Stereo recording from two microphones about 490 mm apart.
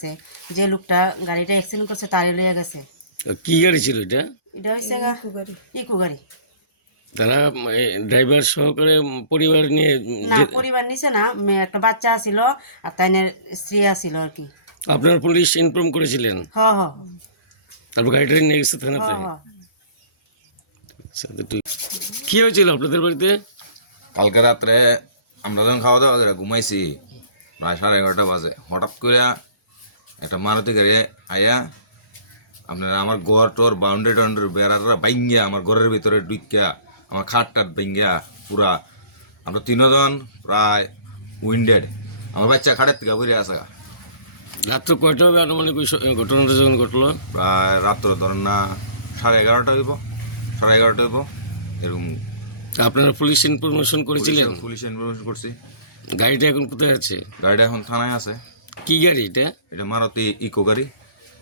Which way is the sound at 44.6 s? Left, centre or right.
Left.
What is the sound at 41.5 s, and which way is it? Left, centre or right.
Speech, left.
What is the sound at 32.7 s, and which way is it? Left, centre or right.
Speech, left.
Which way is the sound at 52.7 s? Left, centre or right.
Left.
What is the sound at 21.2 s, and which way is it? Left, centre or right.
A man's voice, left.